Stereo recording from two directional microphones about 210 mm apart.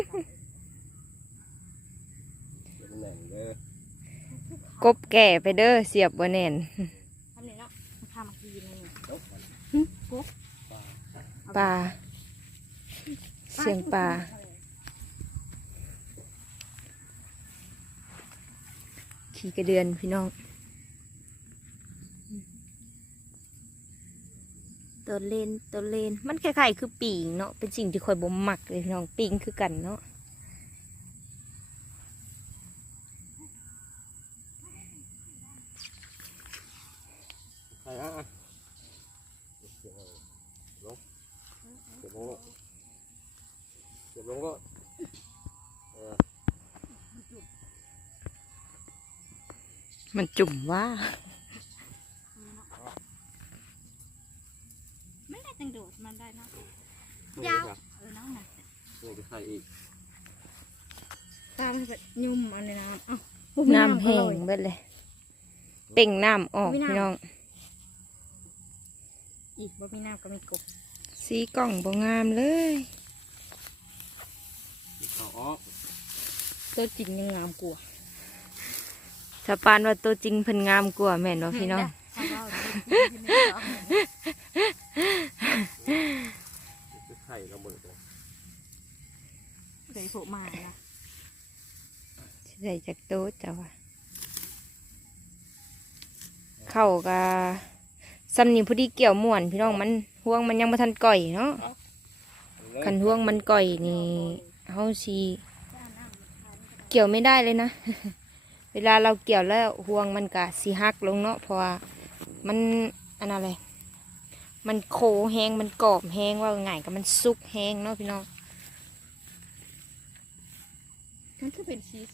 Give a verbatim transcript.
กบแก่ไปเด้อเสียบบ่แน่นทำนี่เนาะทำมากินเลยกบปลาเสียงปลาขี่กระเดือนพี่น้องตัวเลนตัวเลนมันคล้ายๆคือปีงเนาะเป็นสิ่งที่คอยบ่มักเลยพี่น้องปีงคือกันเนาะเก็บลงเก็บลงก็มันจุ่มว่าไม่ได้จังโดดมันได้นะยาวเออน้องน่ะเลยจะใส่อีกตามแบบยุ่มอันนี้นะน้ำแห้งเบิดเลยเป่งน้ำออกพี่น้องอีกบ่มีน้ำก็มีกบสีกล่องบ่งามเลยตัวจริงยังงามกว่าสปานว่าตัวจริงเพิ่นงามกว่าแม่นว่าพี่น้องไข่ระเบิดเลยใส่โผล่มาละใส่จากโต๊ะจ้ะวะเข้ากับซ้ำนี่พอดีเกี่ยวม่วนพี่น้องมันห่วงมันยังมาทันก่อยเนาะขันห่วงมันก่อยนี่เฮาสีเกี่ยวไม่ได้เลยนะ เวลาเราเกี่ยวแล้วห่วงมันกะสีหักลงเนาะเพราะว่ามันอันอะไรมันโคแห้งมันกรอบแห้งว่าไงกับมันซุกแห้งเนาะพี่น้องมันก็เป็นชี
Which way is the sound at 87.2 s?
10° right (ahead or behind).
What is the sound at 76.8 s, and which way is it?
Speech, 50° left (ahead or behind).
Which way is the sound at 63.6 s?
20° left (ahead or behind).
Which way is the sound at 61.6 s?
35° left (ahead or behind).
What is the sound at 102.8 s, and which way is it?
Speech, 15° right (ahead or behind).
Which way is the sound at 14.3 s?
50° left (ahead or behind).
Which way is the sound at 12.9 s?
40° left (ahead or behind).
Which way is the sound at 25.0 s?
Centre (ahead or behind).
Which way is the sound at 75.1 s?
25° left (ahead or behind).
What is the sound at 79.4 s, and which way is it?
Speech, 5° left (ahead or behind).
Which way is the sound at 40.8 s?
10° right (ahead or behind).